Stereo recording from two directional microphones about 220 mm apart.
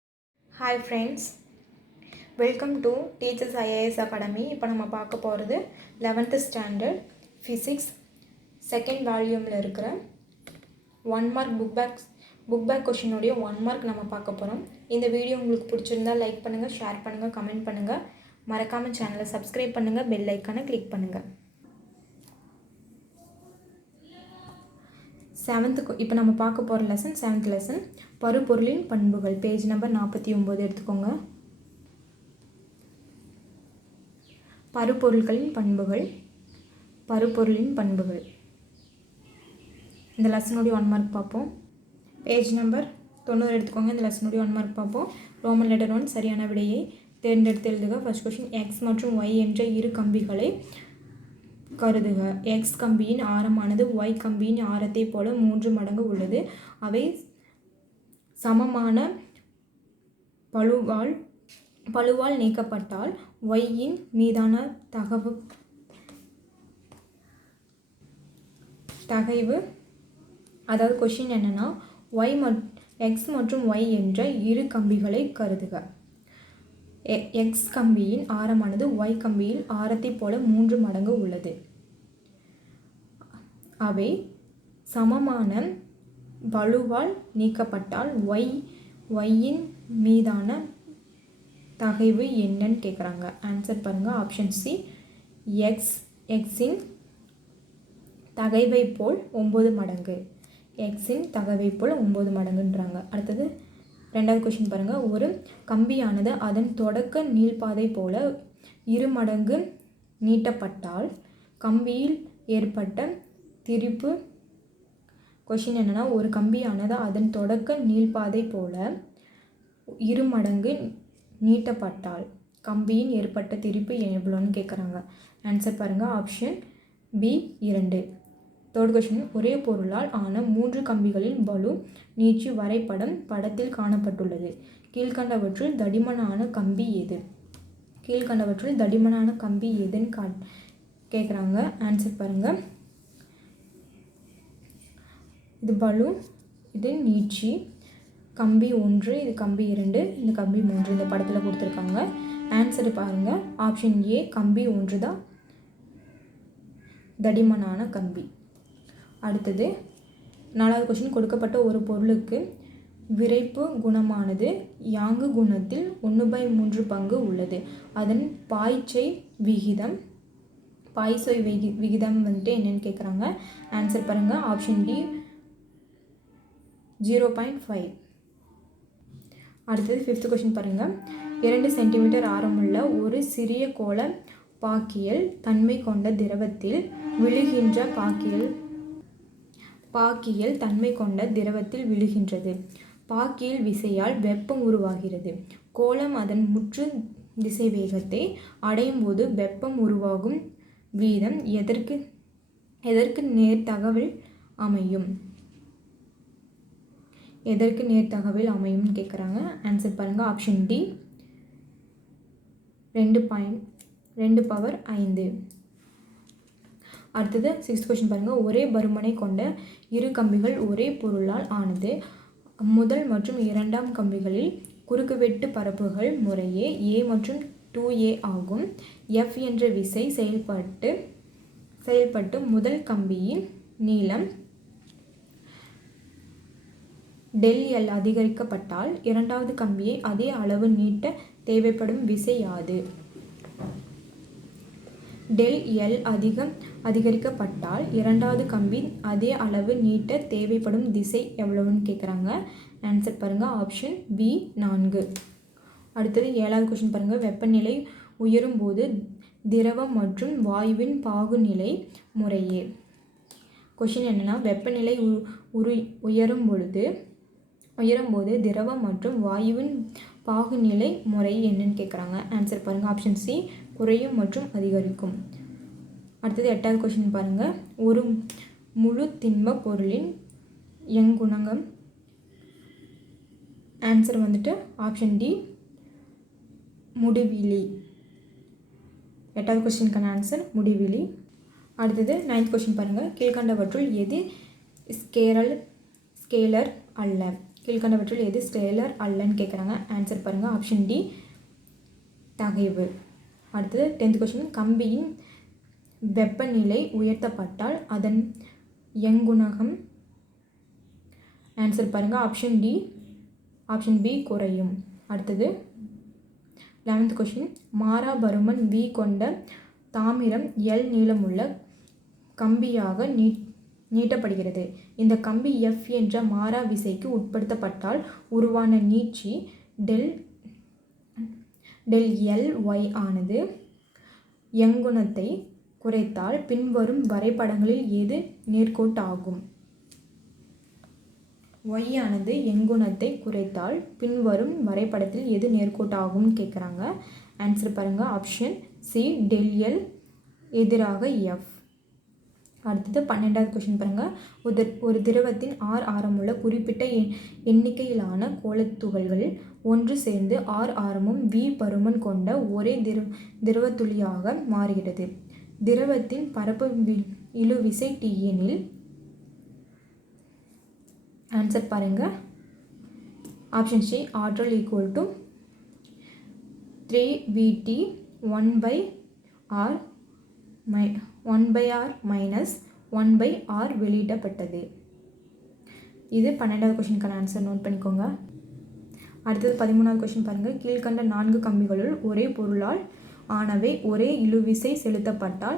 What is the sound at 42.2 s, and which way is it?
Speech, 20° right (ahead or behind).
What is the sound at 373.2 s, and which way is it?
Speech, 20° right (ahead or behind).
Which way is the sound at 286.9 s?
20° right (ahead or behind).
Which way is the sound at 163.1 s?
20° right (ahead or behind).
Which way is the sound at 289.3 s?
20° right (ahead or behind).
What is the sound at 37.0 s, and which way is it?
A woman's voice, 10° right (ahead or behind).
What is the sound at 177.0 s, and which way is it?
A woman's voice, 20° right (ahead or behind).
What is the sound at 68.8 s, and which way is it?
A woman's voice, 20° right (ahead or behind).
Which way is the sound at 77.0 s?
20° right (ahead or behind).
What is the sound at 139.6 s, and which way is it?
A woman's voice, 15° right (ahead or behind).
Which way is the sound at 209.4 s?
20° right (ahead or behind).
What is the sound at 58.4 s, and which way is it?
A woman's voice, 20° right (ahead or behind).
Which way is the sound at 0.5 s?
10° right (ahead or behind).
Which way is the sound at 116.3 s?
20° right (ahead or behind).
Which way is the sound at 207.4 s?
20° right (ahead or behind).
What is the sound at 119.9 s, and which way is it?
A woman's voice, 15° right (ahead or behind).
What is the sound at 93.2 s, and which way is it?
A woman's voice, 20° right (ahead or behind).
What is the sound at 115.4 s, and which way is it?
A woman's voice, 20° right (ahead or behind).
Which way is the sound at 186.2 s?
15° right (ahead or behind).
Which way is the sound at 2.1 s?
10° right (ahead or behind).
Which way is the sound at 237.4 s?
20° right (ahead or behind).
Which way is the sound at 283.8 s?
20° right (ahead or behind).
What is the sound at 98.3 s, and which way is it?
A woman's voice, 20° right (ahead or behind).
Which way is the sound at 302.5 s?
20° right (ahead or behind).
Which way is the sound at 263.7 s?
20° right (ahead or behind).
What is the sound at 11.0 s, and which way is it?
A woman's voice, 15° right (ahead or behind).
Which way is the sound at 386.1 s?
15° right (ahead or behind).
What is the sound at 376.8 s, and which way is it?
A woman's voice, 15° right (ahead or behind).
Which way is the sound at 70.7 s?
20° right (ahead or behind).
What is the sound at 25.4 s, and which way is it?
A woman's voice, 15° right (ahead or behind).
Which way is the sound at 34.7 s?
10° right (ahead or behind).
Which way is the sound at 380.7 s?
15° right (ahead or behind).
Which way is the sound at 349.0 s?
20° right (ahead or behind).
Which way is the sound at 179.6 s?
20° right (ahead or behind).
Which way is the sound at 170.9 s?
20° right (ahead or behind).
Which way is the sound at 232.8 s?
20° right (ahead or behind).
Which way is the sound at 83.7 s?
20° right (ahead or behind).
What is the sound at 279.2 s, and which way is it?
A woman's voice, 20° right (ahead or behind).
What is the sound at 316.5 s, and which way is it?
A woman's voice, 20° right (ahead or behind).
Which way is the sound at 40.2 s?
10° right (ahead or behind).